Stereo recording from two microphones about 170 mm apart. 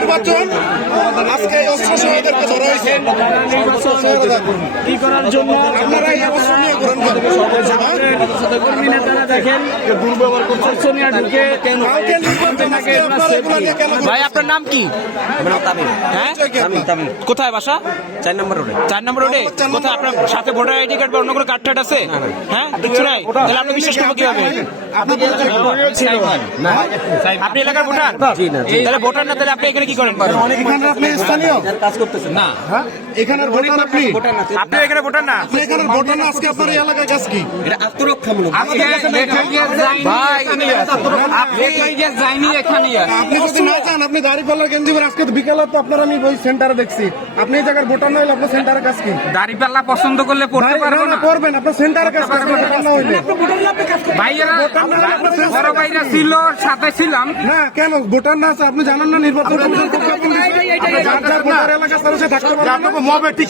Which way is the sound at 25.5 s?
30° left (ahead or behind).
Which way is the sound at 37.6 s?
85° right.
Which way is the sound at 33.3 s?
60° right (ahead or behind).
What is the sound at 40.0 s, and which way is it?
A man's voice, 25° right (ahead or behind).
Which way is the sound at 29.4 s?
30° right (ahead or behind).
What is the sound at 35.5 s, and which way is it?
A man's voice, 60° right (ahead or behind).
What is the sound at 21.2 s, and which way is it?
A man's voice, 40° right (ahead or behind).